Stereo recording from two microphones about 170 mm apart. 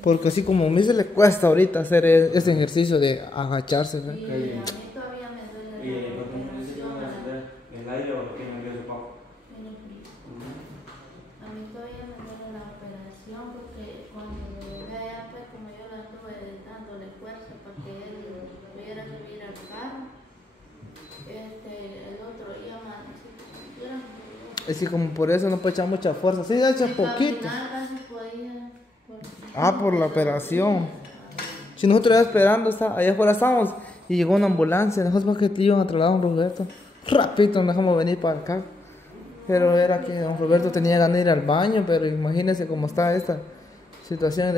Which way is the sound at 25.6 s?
25° left (ahead or behind).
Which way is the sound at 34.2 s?
Centre (ahead or behind).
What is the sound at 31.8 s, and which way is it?
Speech, 30° left (ahead or behind).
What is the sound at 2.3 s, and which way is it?
Speech, 25° left (ahead or behind).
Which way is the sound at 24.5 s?
20° left (ahead or behind).